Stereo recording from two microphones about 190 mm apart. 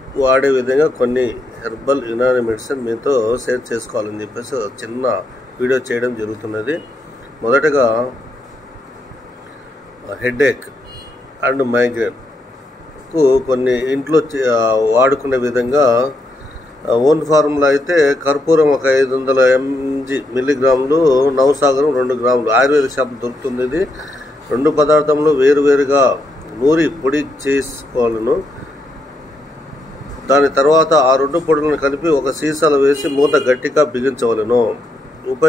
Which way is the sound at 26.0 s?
20° left (ahead or behind).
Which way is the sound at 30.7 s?
20° left (ahead or behind).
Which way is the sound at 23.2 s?
20° left (ahead or behind).